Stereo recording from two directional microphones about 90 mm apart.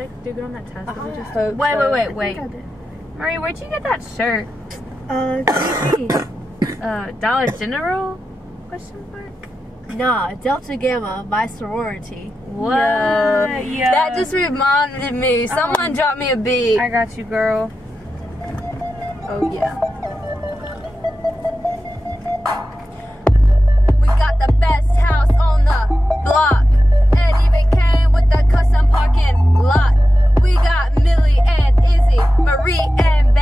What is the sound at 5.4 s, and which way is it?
Speech, 40° right (ahead or behind).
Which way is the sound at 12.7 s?
20° left (ahead or behind).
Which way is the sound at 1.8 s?
10° right (ahead or behind).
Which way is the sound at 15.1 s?
25° left (ahead or behind).